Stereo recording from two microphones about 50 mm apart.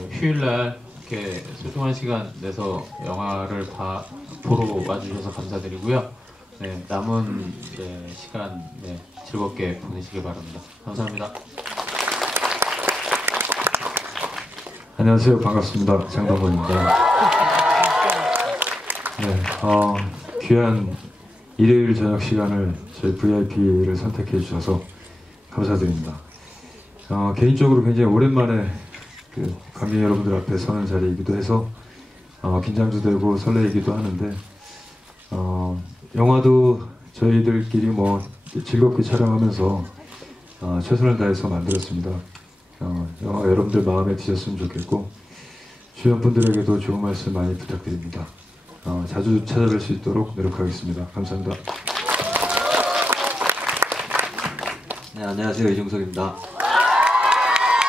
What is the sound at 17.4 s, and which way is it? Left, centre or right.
Crowd, right.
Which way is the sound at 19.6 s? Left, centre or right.
Centre.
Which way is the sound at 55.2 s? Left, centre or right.
Centre.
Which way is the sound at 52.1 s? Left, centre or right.
Right.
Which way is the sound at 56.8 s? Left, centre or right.
Centre.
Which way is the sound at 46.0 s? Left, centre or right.
Centre.